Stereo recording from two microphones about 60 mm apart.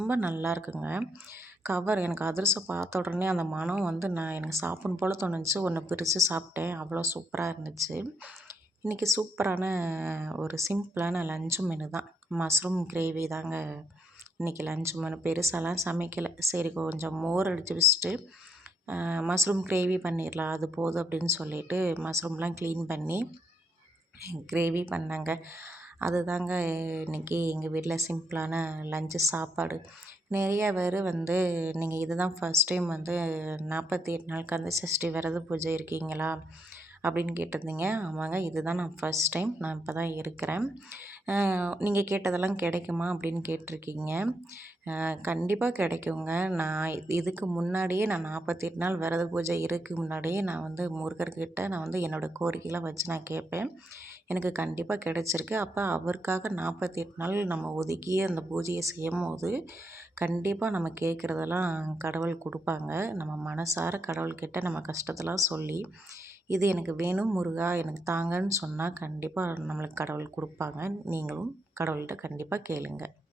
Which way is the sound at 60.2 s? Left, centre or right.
Right.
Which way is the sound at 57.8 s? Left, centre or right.
Right.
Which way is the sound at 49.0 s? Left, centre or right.
Right.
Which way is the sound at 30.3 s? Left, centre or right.
Right.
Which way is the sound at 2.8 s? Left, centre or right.
Right.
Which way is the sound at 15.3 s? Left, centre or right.
Right.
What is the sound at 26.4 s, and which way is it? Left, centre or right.
A woman's voice, right.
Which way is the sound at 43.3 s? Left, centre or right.
Right.